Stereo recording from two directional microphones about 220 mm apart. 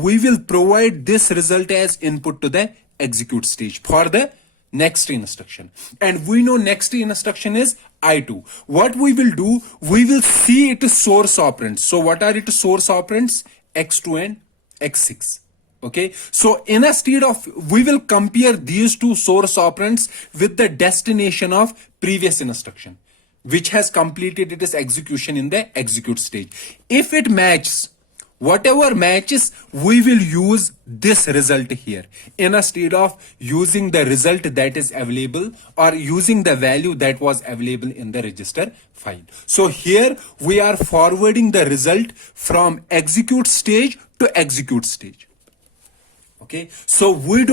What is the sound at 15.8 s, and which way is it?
Speech, 35° left (ahead or behind).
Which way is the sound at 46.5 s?
40° left (ahead or behind).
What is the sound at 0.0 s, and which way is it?
Speech, 45° left (ahead or behind).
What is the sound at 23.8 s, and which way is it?
Speech, 40° left (ahead or behind).